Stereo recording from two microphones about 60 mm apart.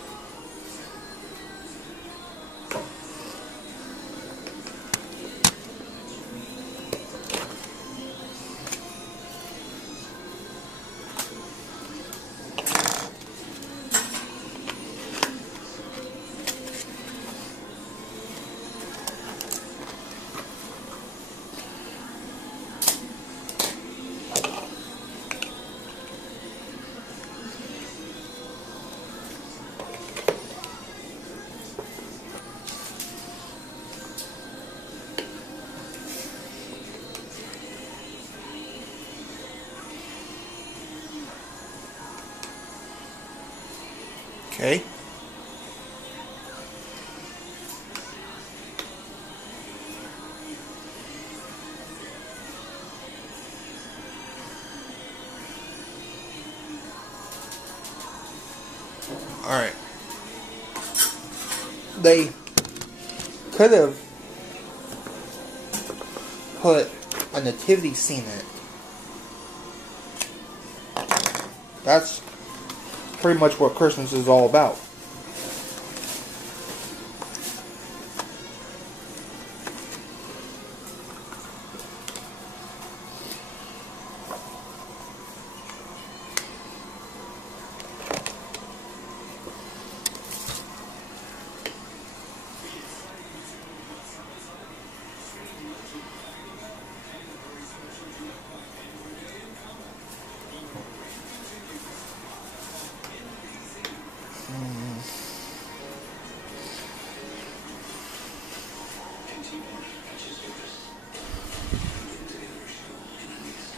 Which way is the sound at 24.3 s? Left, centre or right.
Centre.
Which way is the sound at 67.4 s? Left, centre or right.
Left.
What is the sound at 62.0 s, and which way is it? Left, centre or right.
Music, left.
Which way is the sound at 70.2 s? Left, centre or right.
Left.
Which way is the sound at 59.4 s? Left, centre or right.
Centre.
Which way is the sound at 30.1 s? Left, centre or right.
Right.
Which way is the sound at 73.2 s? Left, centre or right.
Left.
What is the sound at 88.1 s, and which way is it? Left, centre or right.
Vehicle, right.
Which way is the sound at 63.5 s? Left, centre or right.
Centre.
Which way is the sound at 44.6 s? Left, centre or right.
Centre.